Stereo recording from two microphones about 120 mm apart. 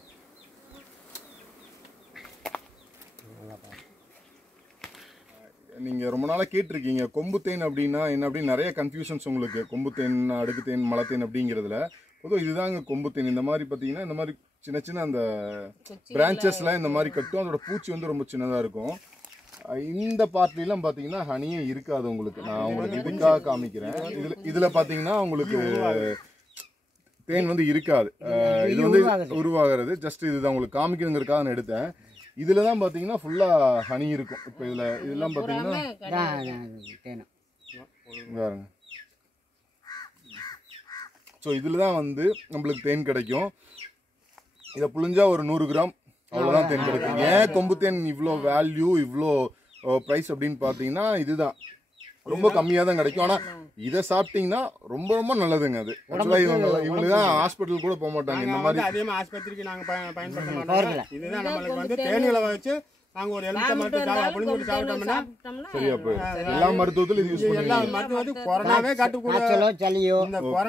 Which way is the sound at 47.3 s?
20° right (ahead or behind).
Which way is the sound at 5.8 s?
15° right (ahead or behind).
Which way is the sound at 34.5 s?
Centre (ahead or behind).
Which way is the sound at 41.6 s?
20° right (ahead or behind).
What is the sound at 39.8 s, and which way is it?
Crow, 35° left (ahead or behind).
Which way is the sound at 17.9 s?
20° right (ahead or behind).